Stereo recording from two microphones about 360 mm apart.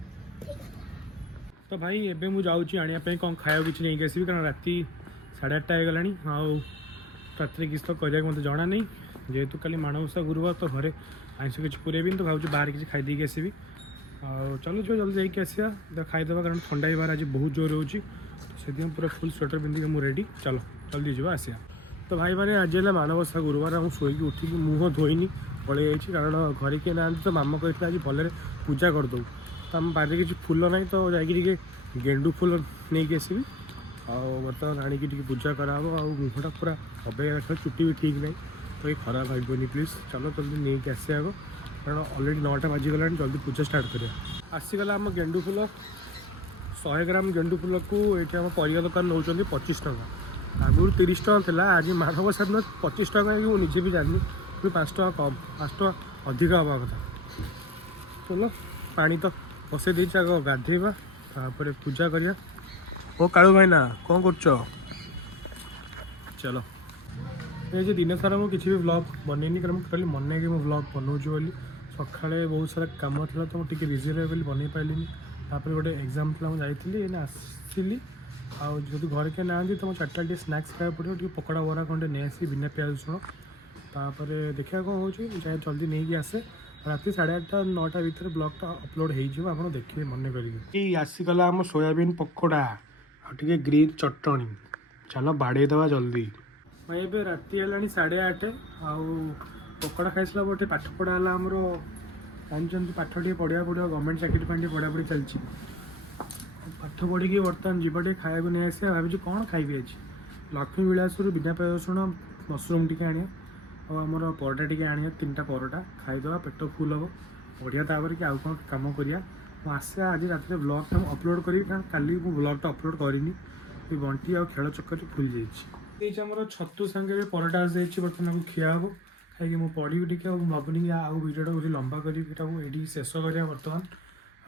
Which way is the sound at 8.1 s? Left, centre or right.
Centre.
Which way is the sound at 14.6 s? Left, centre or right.
Centre.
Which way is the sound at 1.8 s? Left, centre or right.
Centre.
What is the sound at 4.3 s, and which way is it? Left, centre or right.
Speech, centre.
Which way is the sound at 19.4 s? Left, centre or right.
Centre.